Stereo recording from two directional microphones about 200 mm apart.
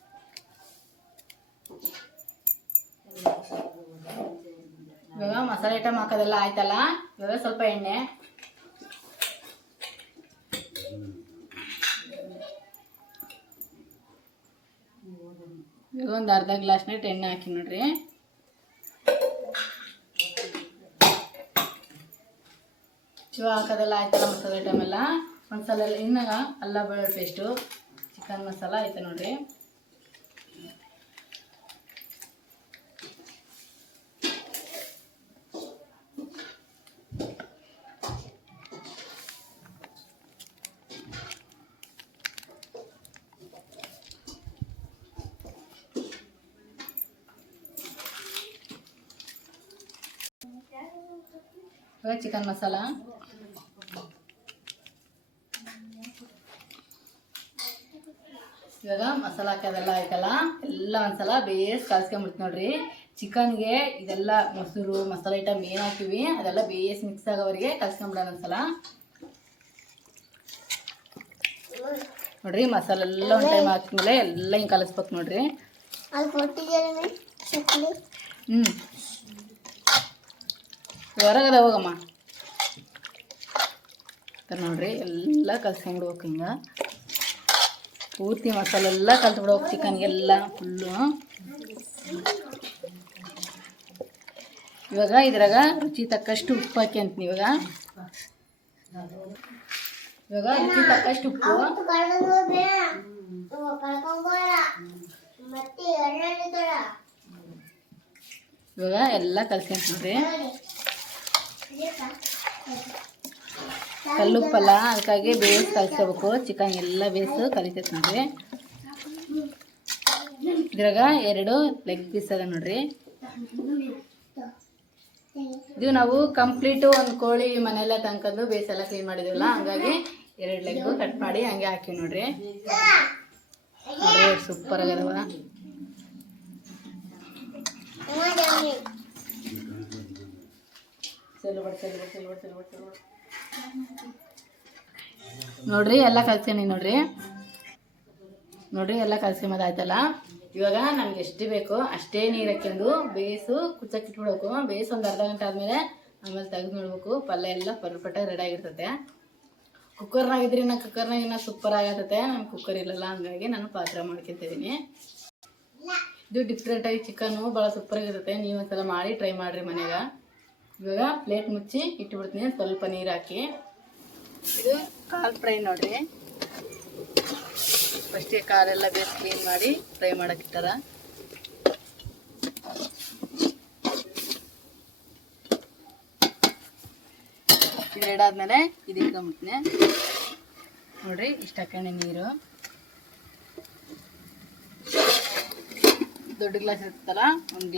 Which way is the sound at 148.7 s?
15° right (ahead or behind).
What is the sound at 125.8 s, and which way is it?
Speech, 5° right (ahead or behind).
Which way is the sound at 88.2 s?
10° right (ahead or behind).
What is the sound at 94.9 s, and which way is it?
Speech, 5° right (ahead or behind).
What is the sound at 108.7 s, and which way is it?
Speech, 5° right (ahead or behind).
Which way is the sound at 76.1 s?
5° left (ahead or behind).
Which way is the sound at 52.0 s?
15° right (ahead or behind).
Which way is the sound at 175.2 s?
15° right (ahead or behind).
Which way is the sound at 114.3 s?
5° right (ahead or behind).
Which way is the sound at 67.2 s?
10° right (ahead or behind).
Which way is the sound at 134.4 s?
20° right (ahead or behind).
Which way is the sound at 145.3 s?
20° right (ahead or behind).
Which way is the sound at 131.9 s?
10° right (ahead or behind).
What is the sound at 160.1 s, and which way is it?
Speech, 5° right (ahead or behind).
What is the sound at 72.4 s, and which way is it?
Speech, 5° right (ahead or behind).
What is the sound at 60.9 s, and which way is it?
A woman's voice, 5° right (ahead or behind).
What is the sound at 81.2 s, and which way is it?
Speech, centre (ahead or behind).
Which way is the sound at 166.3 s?
5° right (ahead or behind).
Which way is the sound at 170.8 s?
5° right (ahead or behind).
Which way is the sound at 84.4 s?
5° right (ahead or behind).